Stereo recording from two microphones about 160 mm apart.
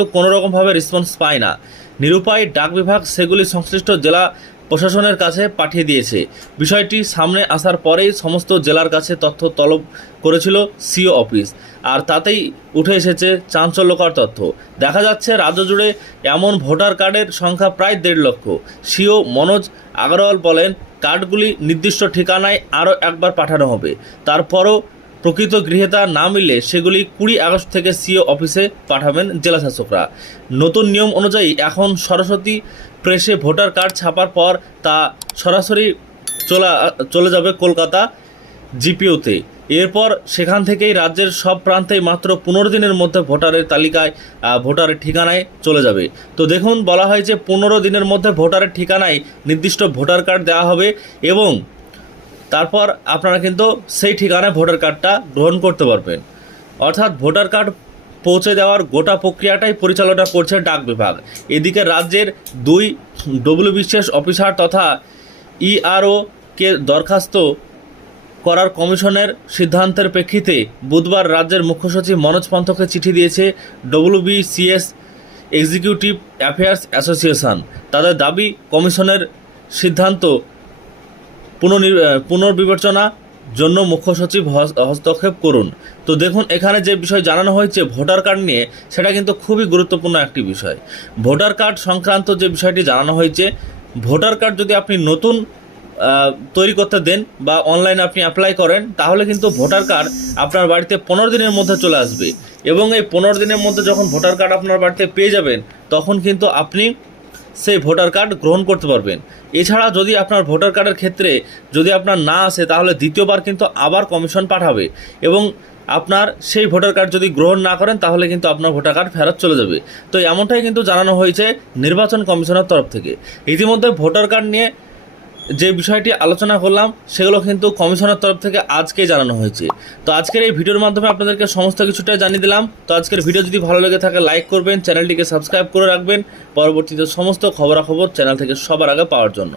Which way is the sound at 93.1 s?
50° right (ahead or behind).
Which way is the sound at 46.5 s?
50° right (ahead or behind).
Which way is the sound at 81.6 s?
50° right (ahead or behind).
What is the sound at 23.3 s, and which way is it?
Speech, 50° right (ahead or behind).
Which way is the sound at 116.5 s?
50° right (ahead or behind).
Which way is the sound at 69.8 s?
55° right (ahead or behind).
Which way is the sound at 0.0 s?
50° right (ahead or behind).